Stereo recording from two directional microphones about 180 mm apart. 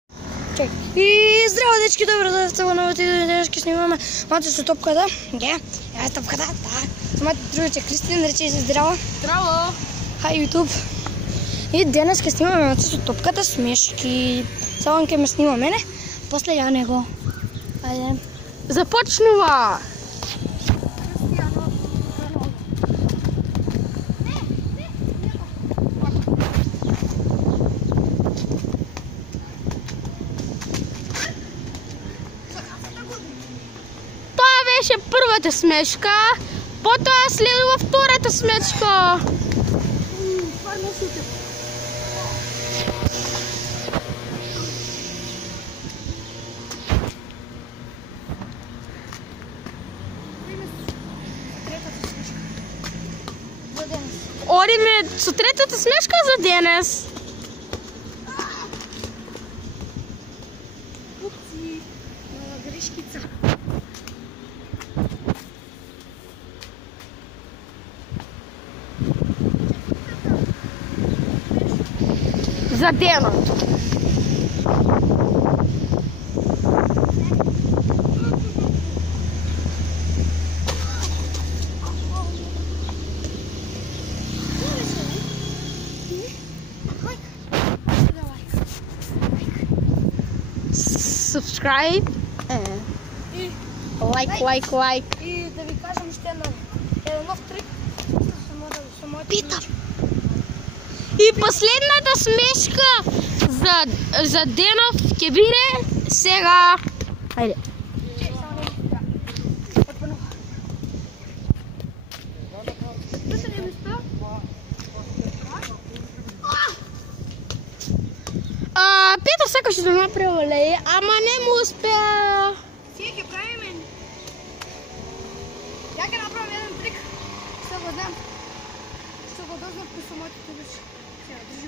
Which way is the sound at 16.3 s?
30° right (ahead or behind).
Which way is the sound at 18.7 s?
5° right (ahead or behind).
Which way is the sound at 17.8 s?
30° right (ahead or behind).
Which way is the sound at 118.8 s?
Centre (ahead or behind).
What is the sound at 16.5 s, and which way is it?
Speech, 45° right (ahead or behind).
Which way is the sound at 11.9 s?
20° left (ahead or behind).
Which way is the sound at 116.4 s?
20° left (ahead or behind).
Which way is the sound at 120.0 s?
40° right (ahead or behind).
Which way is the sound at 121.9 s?
15° right (ahead or behind).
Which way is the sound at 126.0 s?
15° left (ahead or behind).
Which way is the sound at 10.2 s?
5° right (ahead or behind).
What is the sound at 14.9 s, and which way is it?
Speech, 10° right (ahead or behind).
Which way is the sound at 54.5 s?
5° right (ahead or behind).